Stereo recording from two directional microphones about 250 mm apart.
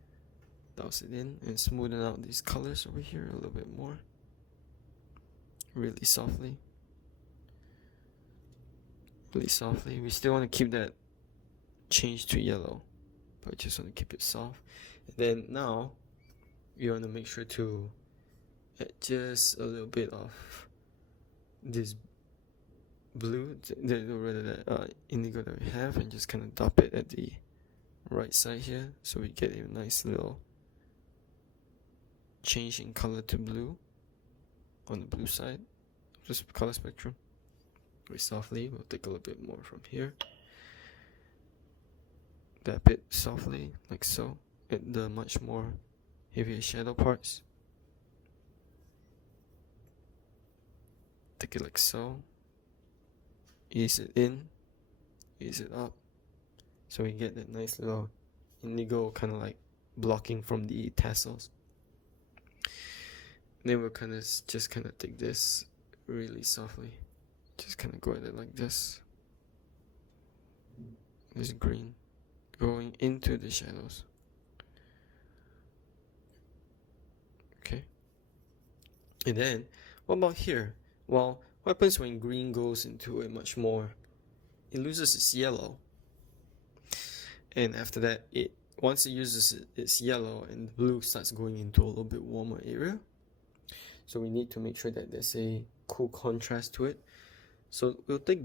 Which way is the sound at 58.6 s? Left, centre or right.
Left.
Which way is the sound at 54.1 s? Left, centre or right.
Left.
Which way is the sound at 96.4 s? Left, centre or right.
Left.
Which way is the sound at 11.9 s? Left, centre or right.
Left.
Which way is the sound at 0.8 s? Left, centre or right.
Left.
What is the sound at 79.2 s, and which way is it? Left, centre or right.
Speech, left.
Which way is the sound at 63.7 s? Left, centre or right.
Left.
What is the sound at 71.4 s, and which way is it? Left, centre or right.
Speech, left.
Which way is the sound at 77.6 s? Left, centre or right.
Left.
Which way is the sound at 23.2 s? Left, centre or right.
Left.